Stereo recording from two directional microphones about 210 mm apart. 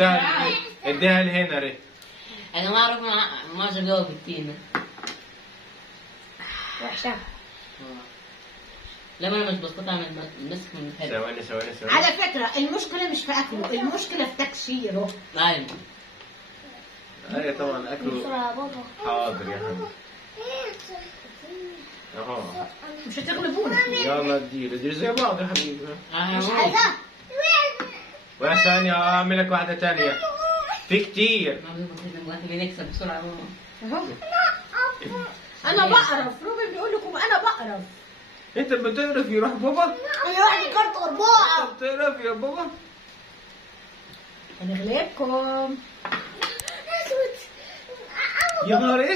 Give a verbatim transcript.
اديها لهنا. انا ما اعرف ما جاوب التيمة وحشة. لا ما مش بستطيع المسك من الحلو. ثواني ثواني ثواني. على فكرة المشكلة مش في أكله، المشكلة في تكسيره. أيوة. أيوة طبعا أكله. حاضر يا حبيبي. أهو. مش هتغلبونا. يلا اديله، اديله زي بعض يا حبيبي. مش عايزة. ويا ثانية أعمل لك واحدة ثانية. في كتير. بنكسب بسرعة ماما. أهو. أنا بقرف، روبي بيقول لكم أنا بقرف. انت بتقرف يروح بابا؟ انا واحد كارت اربعه. انت بتقرف يا بابا؟ هنغلبكم. يا نهار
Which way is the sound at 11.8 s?
10° left (ahead or behind).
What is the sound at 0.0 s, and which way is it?
Speech, centre (ahead or behind).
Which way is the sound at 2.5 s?
25° left (ahead or behind).